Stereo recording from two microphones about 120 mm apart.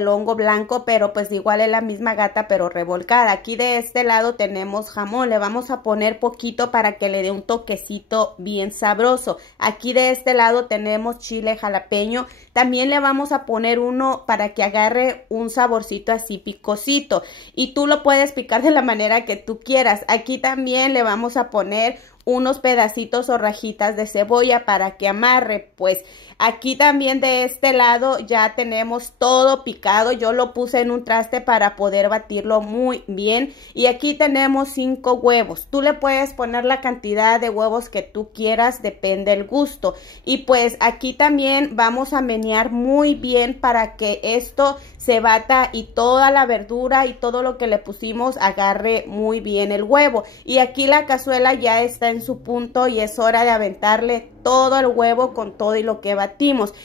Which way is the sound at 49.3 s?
35° left (ahead or behind).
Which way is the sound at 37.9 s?
35° left (ahead or behind).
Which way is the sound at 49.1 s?
25° left (ahead or behind).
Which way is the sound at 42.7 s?
25° left (ahead or behind).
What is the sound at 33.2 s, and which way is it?
Speech, 40° left (ahead or behind).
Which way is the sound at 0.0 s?
30° left (ahead or behind).